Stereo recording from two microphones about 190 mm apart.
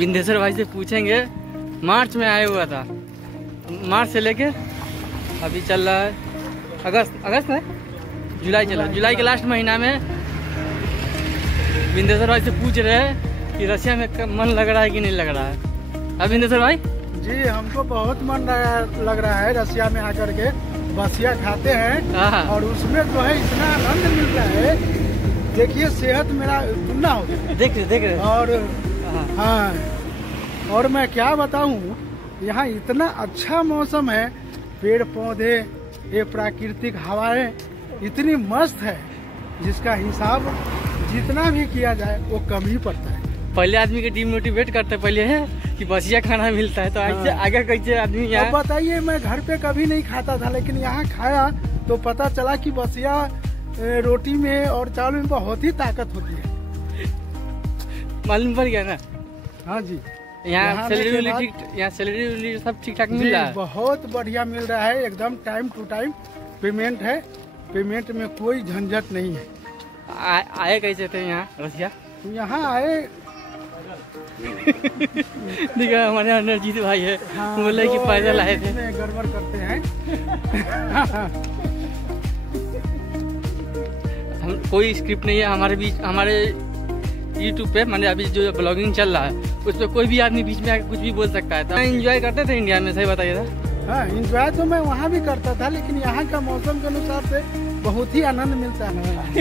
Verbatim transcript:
बिंदेश्वर भाई से पूछेंगे। मार्च में आया हुआ था, मार्च से लेके अभी चल रहा है अगस्त, अगस्त में जुलाई चला, जुलाई के लास्ट महीना में बिंदेश्वर भाई से पूछ रहे हैं कि रसिया में मन लग रहा है कि नहीं लग रहा है। अब बिंदेश्वर भाई जी हमको बहुत मन लग रहा है रसिया में आकर के, बसिया खाते हैं और उसमें जो है इतना आनंद मिलता है, देखिए सेहत मेरा दुगना हो गया। देख रहे देख रहे और हाँ और मैं क्या बताऊं, यहाँ इतना अच्छा मौसम है, पेड़ पौधे, ये प्राकृतिक हवाएं इतनी मस्त है जिसका हिसाब जितना भी किया जाए वो कम ही पड़ता है। पहले आदमी के डिमोटिवेट करते पहले है कि बसिया खाना मिलता है तो हाँ। आगे कैसे आदमी यहाँ बताइए, मैं घर पे कभी नहीं खाता था लेकिन यहाँ खाया तो पता चला कि बसिया रोटी में और चावल में बहुत ही ताकत होती है। मालूम पड़ गया ना। हाँ जी, यहाँ सैलरी यहाँ सैलरी सब ठीक ठाक मिल रहा है, बहुत बढ़िया मिल रहा है, एकदम टाइम टू टाइम पेमेंट है, पेमेंट में कोई झंझट नहीं है। आ, आए कैसे थे यहाँ रसिया? यहाँ आए देखा हमारे अनर्जीत भाई है, हाँ, बोले कि पैदल आए थे, गड़बड़ करते हैं। हम कोई स्क्रिप्ट नहीं है हमारे बीच, हमारे यूट्यूब पे मैंने अभी जो ब्लॉगिंग चल रहा है उस पर कोई भी आदमी बीच में आकर कुछ भी बोल सकता है। तो एंजॉय करते थे इंडिया में, सही बताइए था? हाँ एंजॉय तो मैं वहाँ भी करता था लेकिन यहाँ का मौसम के अनुसार से बहुत ही आनंद मिलता है।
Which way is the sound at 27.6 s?
15° right (ahead or behind).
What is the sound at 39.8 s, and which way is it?
A man's voice, 10° left (ahead or behind).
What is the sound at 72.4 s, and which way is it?
Speech, 5° left (ahead or behind).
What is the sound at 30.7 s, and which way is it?
Speech, 10° left (ahead or behind).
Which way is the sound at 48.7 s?
10° left (ahead or behind).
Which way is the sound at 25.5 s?
15° left (ahead or behind).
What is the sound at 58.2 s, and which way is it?
A man's voice, centre (ahead or behind).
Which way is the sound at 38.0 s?
5° left (ahead or behind).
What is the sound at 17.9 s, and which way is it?
Speech, 5° left (ahead or behind).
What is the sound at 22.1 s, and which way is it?
Speech, 5° right (ahead or behind).